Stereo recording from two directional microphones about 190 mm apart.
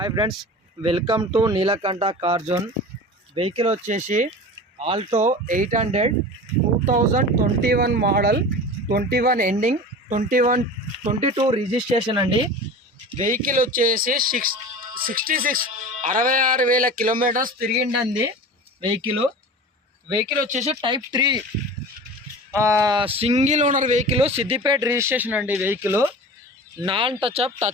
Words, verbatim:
Hi friends, welcome to Neelakantha car zone. Vehicle వచ్చేసి Alto eight hundred two thousand twenty one model, twenty one ending, twenty one twenty two registration అండి. Vehicle వచ్చేసి six sixty six అరవై ఆరు వేల kilometres తిరిగిండండి. Vehicle vehicle వచ్చేసి type three single owner vehicle, Siddipet registration అండి. Vehicle non touch up, touch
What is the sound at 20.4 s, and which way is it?
Speech, 40° right (ahead or behind).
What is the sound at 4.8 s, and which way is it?
Speech, 30° right (ahead or behind).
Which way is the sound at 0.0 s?
20° right (ahead or behind).